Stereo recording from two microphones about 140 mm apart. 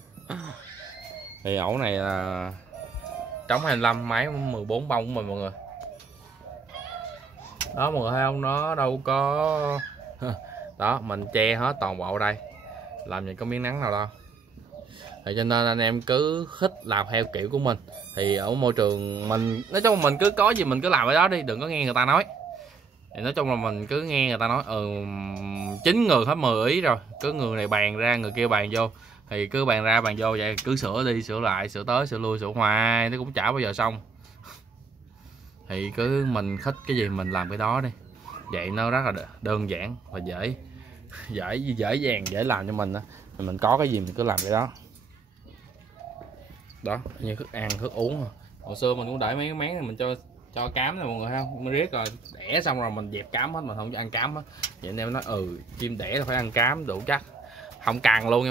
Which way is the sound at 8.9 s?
Centre (ahead or behind).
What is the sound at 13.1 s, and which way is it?
Speech, centre (ahead or behind).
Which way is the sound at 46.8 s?
10° left (ahead or behind).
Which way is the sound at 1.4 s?
15° right (ahead or behind).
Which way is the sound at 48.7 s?
35° left (ahead or behind).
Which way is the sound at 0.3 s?
10° right (ahead or behind).